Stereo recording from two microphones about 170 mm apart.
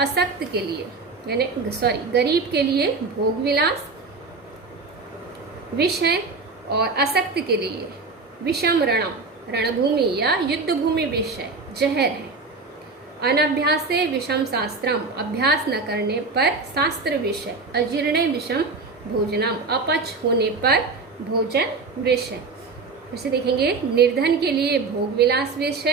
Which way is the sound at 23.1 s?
70° right (ahead or behind).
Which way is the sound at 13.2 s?
70° right (ahead or behind).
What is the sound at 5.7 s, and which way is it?
A woman's voice, 75° right (ahead or behind).